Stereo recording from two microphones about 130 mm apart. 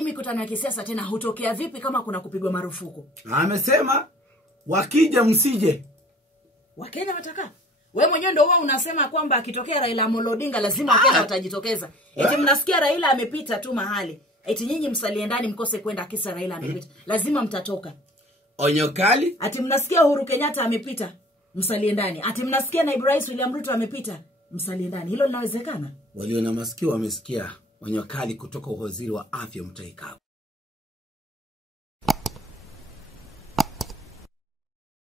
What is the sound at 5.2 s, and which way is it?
Speech, 55° right (ahead or behind).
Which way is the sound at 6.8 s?
75° left (ahead or behind).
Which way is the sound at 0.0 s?
10° left (ahead or behind).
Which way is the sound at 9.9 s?
35° left (ahead or behind).